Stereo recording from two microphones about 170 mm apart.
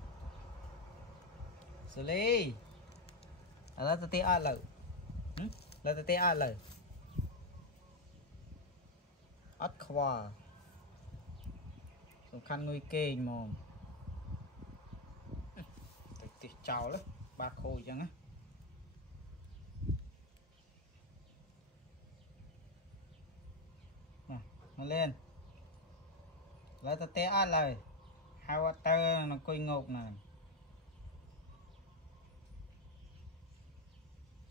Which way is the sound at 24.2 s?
65° left (ahead or behind).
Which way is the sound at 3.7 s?
65° left (ahead or behind).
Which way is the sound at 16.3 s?
65° left (ahead or behind).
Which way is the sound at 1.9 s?
70° left (ahead or behind).